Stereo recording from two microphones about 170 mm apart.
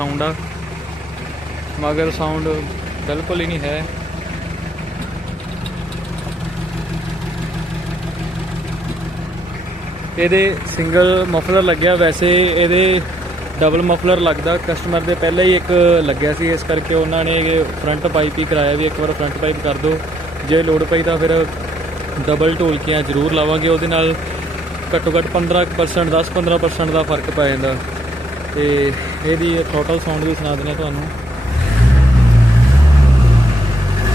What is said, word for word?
Sound आ मगर sound बिल्कुल ही नहीं है। ਇਹਦੇ ਸਿੰਗਲ ਮਫਲਰ ਲੱਗਿਆ, ਵੈਸੇ ਇਹਦੇ ਡਬਲ ਮਫਲਰ ਲੱਗਦਾ। ਕਸਟਮਰ ਦੇ ਪਹਿਲਾਂ ਹੀ ਇੱਕ ਲੱਗਿਆ ਸੀ, ਇਸ ਕਰਕੇ ਉਹਨਾਂ ਨੇ ਫਰੰਟ ਪਾਈਪ ਹੀ ਕਰਾਇਆ ਵੀ ਇੱਕ ਵਾਰ ਫਰੰਟ ਪਾਈਪ ਕਰ ਦਿਓ। ਜੇ ਲੋੜ ਪਈ ਤਾਂ ਫਿਰ ਡਬਲ ਢੋਲਕੀਆਂ ਜ਼ਰੂਰ ਲਾਵਾਂਗੇ, ਉਹਦੇ ਨਾਲ ਘੱਟੋ ਘੱਟ ਪੰਦਰਾਂ ਪਰਸੈਂਟ ਦਸ ਪੰਦਰਾਂ ਪਰਸੈਂਟ ਦਾ ਫਰਕ ਪੈ ਜਾਂਦਾ। ਅਤੇ ਇਹਦੀ ਥ੍ਰੋਟਲ ਸਾਊਂਡ ਵੀ ਸੁਣਾ ਦਿੰਦੇ ਤੁਹਾਨੂੰ।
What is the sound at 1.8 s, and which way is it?
Speech, centre (ahead or behind).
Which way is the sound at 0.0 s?
10° left (ahead or behind).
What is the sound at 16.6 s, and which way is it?
Speech, 35° right (ahead or behind).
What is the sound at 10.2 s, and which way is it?
Speech, 15° right (ahead or behind).